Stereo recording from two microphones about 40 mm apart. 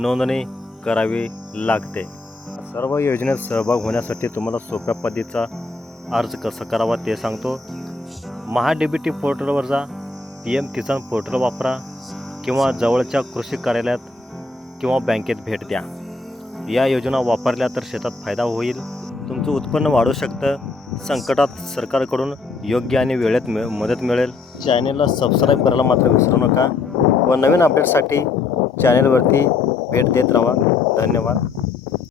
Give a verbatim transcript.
नोंदणी करावी लागते। सर्व योजनेत सहभाग होण्यासाठी तुम्हाला सोप्या पद्धतीचा अर्ज कसा करावा ते सांगतो। महाडीबीटी पोर्टलवर जा, पी एम किसान पोर्टल वापरा किंवा जवळच्या कृषी कार्यालयात किंवा बँकेत भेट द्या। या योजना वापरल्या तर शेतात फायदा होईल, तुमचं उत्पन्न वाढू शकतं, संकटात सरकारकडून योग्य आणि वेळेत मिळ मदत मिळेल। चॅनेलला सबस्क्राईब करायला मात्र विसरू नका व नवीन अपडेटसाठी चॅनेलवरती भेट देत राहा। धन्यवाद।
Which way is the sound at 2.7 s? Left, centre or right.
Left.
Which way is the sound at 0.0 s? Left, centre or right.
Centre.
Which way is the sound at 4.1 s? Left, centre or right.
Left.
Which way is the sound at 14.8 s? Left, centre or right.
Centre.